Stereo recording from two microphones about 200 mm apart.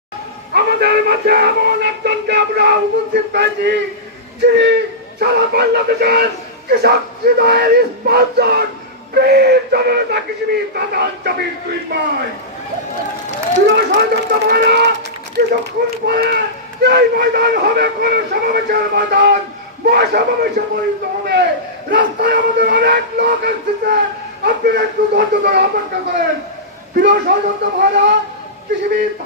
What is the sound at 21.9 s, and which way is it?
Speech, 60° right (ahead or behind).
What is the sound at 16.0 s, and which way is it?
Speech, 50° right (ahead or behind).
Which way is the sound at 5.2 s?
55° right (ahead or behind).